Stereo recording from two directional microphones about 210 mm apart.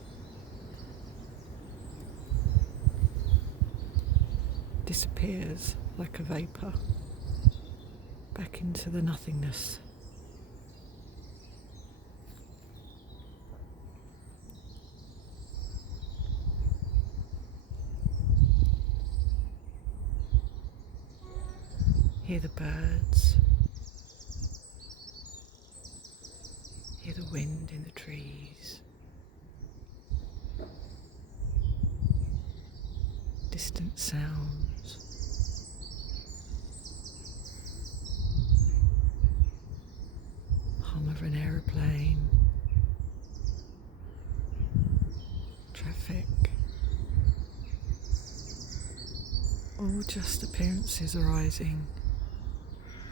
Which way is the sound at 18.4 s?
50° left (ahead or behind).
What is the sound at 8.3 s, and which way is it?
Speech, 10° right (ahead or behind).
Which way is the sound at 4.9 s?
10° right (ahead or behind).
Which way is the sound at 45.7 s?
Centre (ahead or behind).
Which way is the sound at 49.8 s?
Centre (ahead or behind).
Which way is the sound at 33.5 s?
Centre (ahead or behind).